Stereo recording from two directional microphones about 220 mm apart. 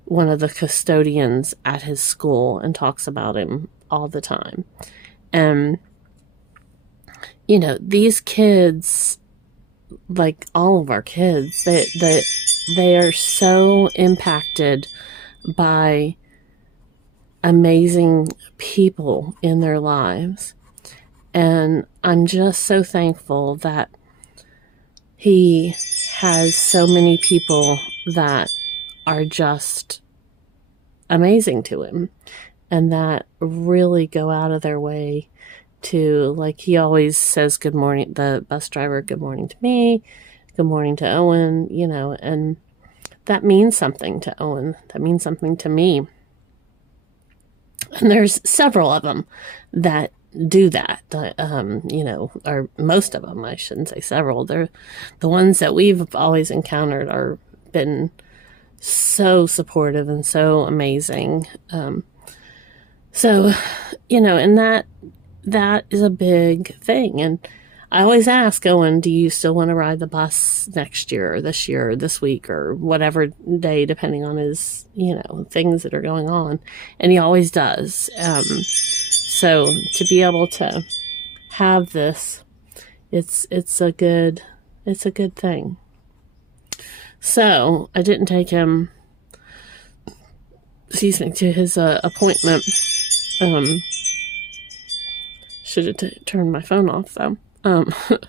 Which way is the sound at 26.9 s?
45° right (ahead or behind).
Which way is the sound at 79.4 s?
45° right (ahead or behind).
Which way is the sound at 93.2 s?
30° right (ahead or behind).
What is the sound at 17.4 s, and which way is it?
Speech, 40° right (ahead or behind).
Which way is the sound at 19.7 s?
40° right (ahead or behind).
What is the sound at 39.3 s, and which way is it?
Speech, 35° right (ahead or behind).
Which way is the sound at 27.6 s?
30° right (ahead or behind).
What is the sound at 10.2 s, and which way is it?
Speech, 40° right (ahead or behind).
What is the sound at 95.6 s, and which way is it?
Speech, 35° right (ahead or behind).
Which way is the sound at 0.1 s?
40° right (ahead or behind).